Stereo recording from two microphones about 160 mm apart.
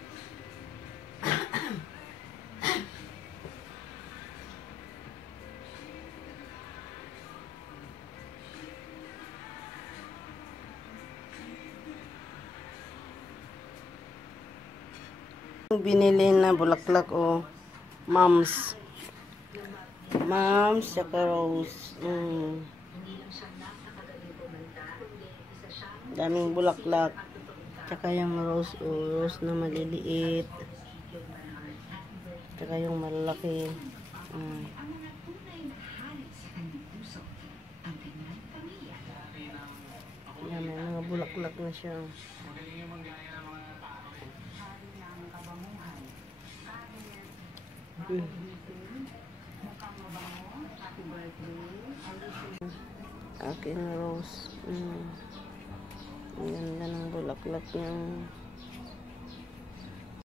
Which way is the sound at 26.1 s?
10° right (ahead or behind).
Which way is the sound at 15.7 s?
5° left (ahead or behind).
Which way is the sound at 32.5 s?
20° right (ahead or behind).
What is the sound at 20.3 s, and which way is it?
A man's voice, 10° right (ahead or behind).